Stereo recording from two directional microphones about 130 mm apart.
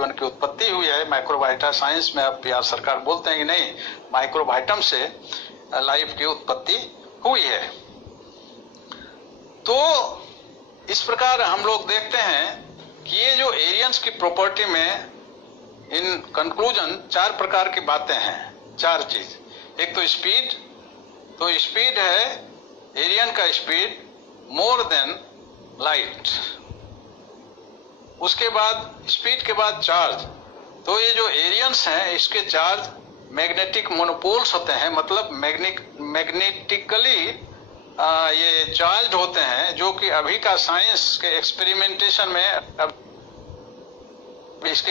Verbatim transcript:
की उत्पत्ति हुई है माइक्रोबायोटा साइंस में। अब बिहार सरकार बोलते हैं कि नहीं, माइक्रोबायोटम से लाइफ की उत्पत्ति हुई है। तो इस प्रकार हम लोग देखते हैं कि ये जो एरियंस की प्रॉपर्टी में इन कंक्लूजन चार प्रकार की बातें हैं, चार चीज। एक तो स्पीड, तो स्पीड है एरियन का स्पीड मोर देन लाइट। उसके बाद स्पीड के बाद चार्ज, तो ये जो एरियंस हैं इसके चार्ज मैग्नेटिक मोनोपोल्स होते हैं, मतलब मैग्नेटिकली ये चार्ज होते हैं, जो कि अभी का साइंस के एक्सपेरिमेंटेशन में अब इसके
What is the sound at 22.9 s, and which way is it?
A man's voice, 25° left (ahead or behind).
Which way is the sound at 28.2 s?
25° left (ahead or behind).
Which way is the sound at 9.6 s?
30° left (ahead or behind).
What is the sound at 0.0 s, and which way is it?
Speech, 30° left (ahead or behind).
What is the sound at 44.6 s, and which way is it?
Speech, 25° left (ahead or behind).